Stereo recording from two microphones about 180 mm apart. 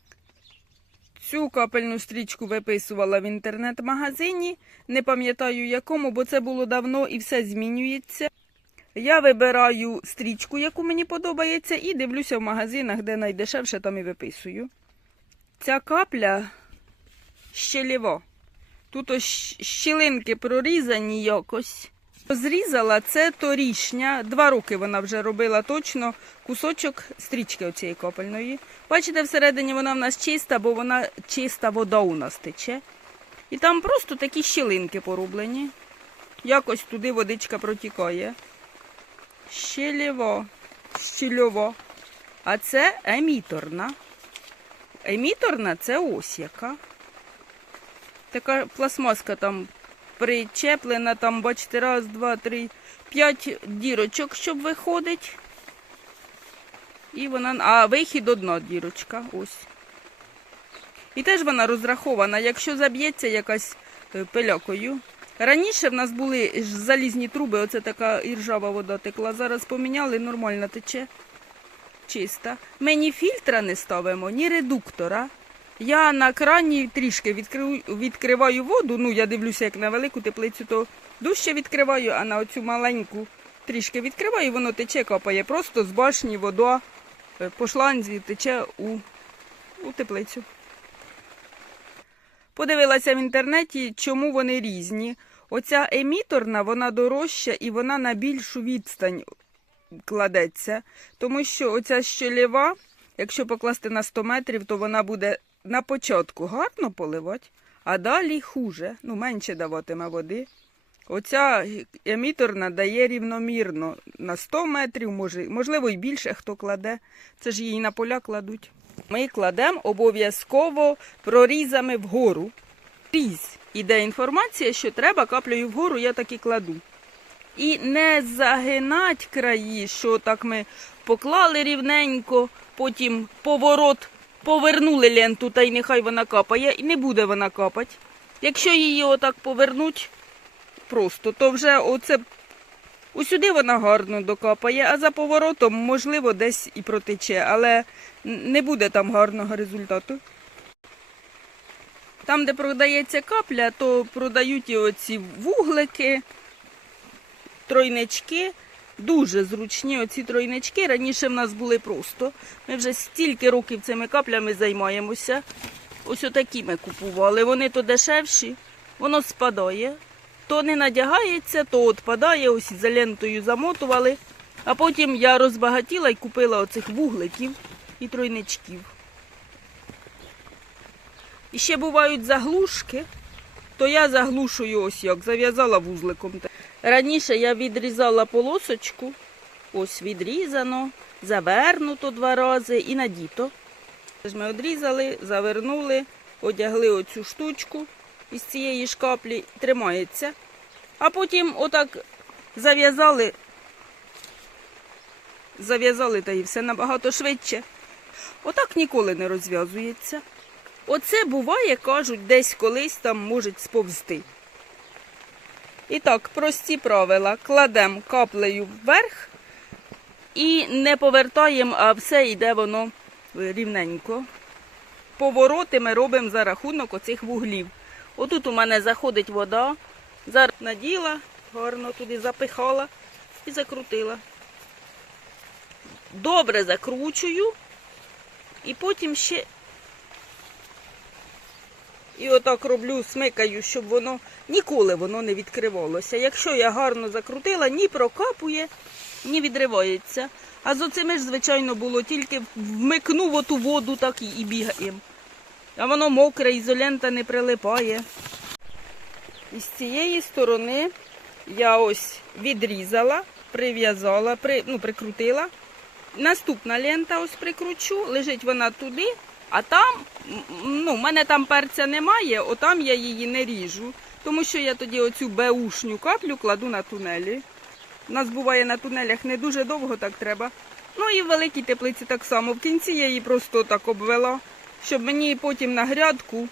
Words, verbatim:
Цю капельну стрічку виписувала в інтернет-магазині, не пам'ятаю якому, бо це було давно і все змінюється. Я вибираю стрічку, яку мені подобається, і дивлюся в магазинах, де найдешевше, там і виписую. Ця капля щелево. Тут ось щілинки прорізані якось. Зрізала, це торішня, два роки вона вже робила точно кусочок стрічки оцієї капельної. Бачите, всередині вона в нас чиста, бо вона чиста вода у нас тече. І там просто такі щілинки пороблені. Якось туди водичка протікає. Щелево, щільово. А це еміторна. Еміторна це ось яка. Така пластмаска там причеплена, там, бачите, раз, два, три, п'ять дірочок, щоб виходить. І вона, а вихід одна дірочка, ось. І теж вона розрахована, якщо заб'ється якась пилякою. Раніше в нас були залізні труби, оце така іржава вода текла. Зараз поміняли, нормально тече, чиста. Ми ні фільтра не ставимо, ні редуктора. Я на крані трішки відкрив, відкриваю воду, ну я дивлюся, як на велику теплицю, то дужче відкриваю, а на оцю маленьку трішки відкриваю, воно тече, капає. Просто з башні вода по шланзі тече у, у теплицю. Подивилася в інтернеті, чому вони різні. Оця еміторна, вона дорожча і вона на більшу відстань кладеться. Тому що оця щелева, якщо покласти на сто метрів, то вона буде на початку гарно поливати, а далі хуже, ну менше даватиме води. Оця еміторна дає рівномірно на сто метрів, може, можливо і більше хто кладе. Це ж її на поля кладуть. Ми кладемо обов'язково прорізами вгору. Різ іде інформація, що треба каплею вгору, я так і кладу. І не загинать краї, що так ми поклали рівненько, потім поворот, повернули ленту, та й нехай вона капає, і не буде вона капати. Якщо її отак повернуть просто, то вже оце усюди вона гарно докапає, а за поворотом, можливо, десь і протече, але не буде там гарного результату. Там, де продається капля, то продають і оці вуглики, тройнички. Дуже зручні оці тройнички. Раніше в нас були просто. Ми вже стільки років цими каплями займаємося. Ось отакі ми купували. Вони то дешевші, воно спадає. То не надягається, то відпадає, ось ізолентою замотували. А потім я розбагатіла і купила оцих вугликів і тройничків. І ще бувають заглушки, то я заглушую ось як, зав'язала вузликом. Раніше я відрізала полосочку, ось відрізано, завернуто два рази і надіто. Ми відрізали, завернули, одягли оцю штучку із цієї ж каплі, тримається. А потім отак зав'язали, зав'язали та і все набагато швидше. Отак ніколи не розв'язується. Оце буває, кажуть, десь колись там може сповзти. І так, прості правила. Кладемо каплею вверх і не повертаємо, а все йде воно рівненько. Повороти ми робимо за рахунок оцих вуглів. Отут у мене заходить вода. Зараз наділа, гарно туди запихала і закрутила. Добре закручую і потім ще... І отак роблю, смикаю, щоб воно, ніколи воно не відкривалося. Якщо я гарно закрутила, ні прокапує, ні відривається. А з оцими ж, звичайно, було, тільки вмикнув оту воду, так і бігаємо. А воно мокре, ізолента не прилипає. І з цієї сторони я ось відрізала, прив'язала, при, ну, прикрутила. Наступна лента ось прикручу, лежить вона туди. А там, ну, в мене там перця немає, отам я її не ріжу, тому що я тоді оцю беушню каплю кладу на тунелі. У нас буває на тунелях не дуже довго так треба. Ну і в великій теплиці так само. В кінці я її просто так обвела, щоб мені потім на грядку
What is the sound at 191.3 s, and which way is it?
Speech, centre (ahead or behind).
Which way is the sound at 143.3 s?
Centre (ahead or behind).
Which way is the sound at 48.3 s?
Centre (ahead or behind).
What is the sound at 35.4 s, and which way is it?
Speech, centre (ahead or behind).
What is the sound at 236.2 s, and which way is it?
Speech, 5° left (ahead or behind).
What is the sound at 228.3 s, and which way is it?
Speech, 5° left (ahead or behind).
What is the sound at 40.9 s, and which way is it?
Speech, 15° left (ahead or behind).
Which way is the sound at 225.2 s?
5° right (ahead or behind).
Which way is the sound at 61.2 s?
Centre (ahead or behind).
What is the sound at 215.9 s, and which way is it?
Speech, centre (ahead or behind).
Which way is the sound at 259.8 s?
10° left (ahead or behind).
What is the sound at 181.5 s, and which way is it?
Speech, centre (ahead or behind).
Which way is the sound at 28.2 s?
Centre (ahead or behind).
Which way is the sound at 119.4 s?
Centre (ahead or behind).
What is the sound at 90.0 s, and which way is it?
Speech, centre (ahead or behind).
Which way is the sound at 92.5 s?
10° left (ahead or behind).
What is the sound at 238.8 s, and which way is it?
Speech, 10° left (ahead or behind).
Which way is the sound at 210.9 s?
Centre (ahead or behind).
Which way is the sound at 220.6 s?
Centre (ahead or behind).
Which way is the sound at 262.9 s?
Centre (ahead or behind).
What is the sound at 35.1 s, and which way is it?
Speech, 15° right (ahead or behind).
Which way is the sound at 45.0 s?
Centre (ahead or behind).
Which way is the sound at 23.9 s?
Centre (ahead or behind).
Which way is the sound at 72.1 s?
5° right (ahead or behind).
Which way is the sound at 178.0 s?
Centre (ahead or behind).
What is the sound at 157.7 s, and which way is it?
Speech, centre (ahead or behind).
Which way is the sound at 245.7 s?
Centre (ahead or behind).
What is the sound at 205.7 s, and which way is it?
Speech, centre (ahead or behind).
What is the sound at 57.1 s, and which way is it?
Speech, centre (ahead or behind).